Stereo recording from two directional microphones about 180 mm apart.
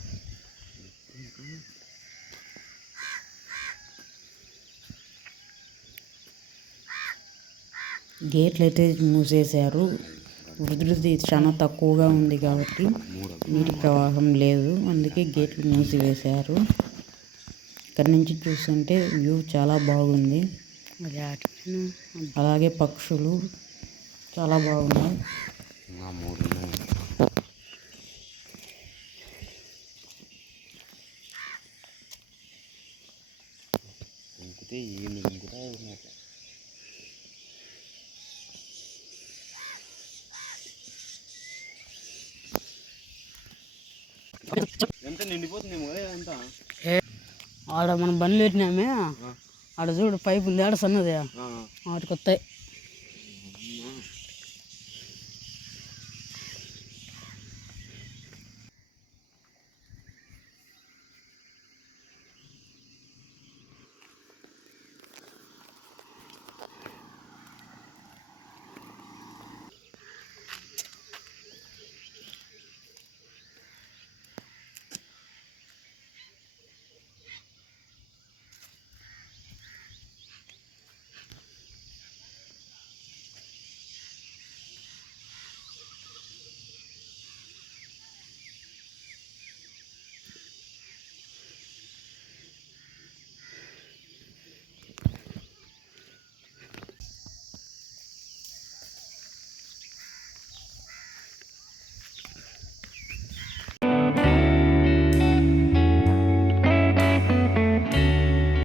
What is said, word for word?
గేట్లు అయితే మూసేశారు. ఉధృతి చాలా తక్కువగా ఉంది కాబట్టి నీటి ప్రవాహం లేదు, అందుకే గేట్లు మూసివేశారు. ఇక్కడ నుంచి చూస్తుంటే వ్యూ చాలా బాగుంది. అలాగే పక్షులు చాలా బాగున్నాయి. ఆడ మనం బండ్లు పెట్టినామే, ఆడ చూడు పైపు ఉంది, ఆడ సన్నది వాటికి వస్తాయి.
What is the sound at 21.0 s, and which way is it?
Speech, 5° left (ahead or behind).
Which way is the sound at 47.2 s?
45° left (ahead or behind).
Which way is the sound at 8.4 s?
60° right (ahead or behind).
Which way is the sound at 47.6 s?
25° left (ahead or behind).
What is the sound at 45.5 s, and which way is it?
Speech, 50° left (ahead or behind).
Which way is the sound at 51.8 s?
40° left (ahead or behind).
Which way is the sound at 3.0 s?
15° right (ahead or behind).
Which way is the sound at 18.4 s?
35° right (ahead or behind).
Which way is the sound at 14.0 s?
65° right (ahead or behind).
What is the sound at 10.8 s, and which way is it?
Speech, 65° right (ahead or behind).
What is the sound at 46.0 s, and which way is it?
Speech, 30° left (ahead or behind).